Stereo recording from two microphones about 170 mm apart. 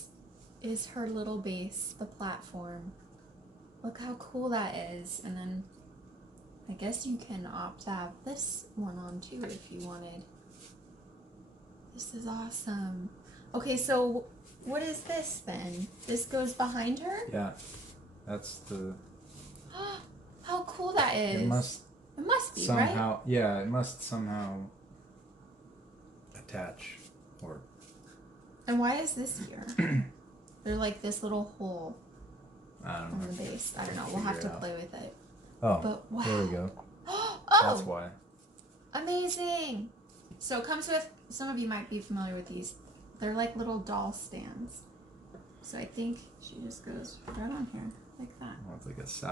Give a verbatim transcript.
is her little base, the platform. Look how cool that is. And then I guess you can opt to have this one on too if you wanted. This is awesome. Okay, so what is this then? This goes behind her? Yeah, that's the... How cool that is. It must, it must be, somehow, right? Yeah, it must somehow attach or... And why is this here? They're like this little hole I don't know. on the base. I don't know. We'll have to play with it. Oh, but wow. There we go. Oh, that's why. Amazing. So it comes with, some of you might be familiar with these. They're like little doll stands. So I think she just goes right on here like that. Well, it's like a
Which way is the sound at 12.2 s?
25° right (ahead or behind).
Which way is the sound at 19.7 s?
25° right (ahead or behind).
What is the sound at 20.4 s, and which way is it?
A woman's voice, 30° right (ahead or behind).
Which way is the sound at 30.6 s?
25° right (ahead or behind).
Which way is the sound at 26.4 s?
5° left (ahead or behind).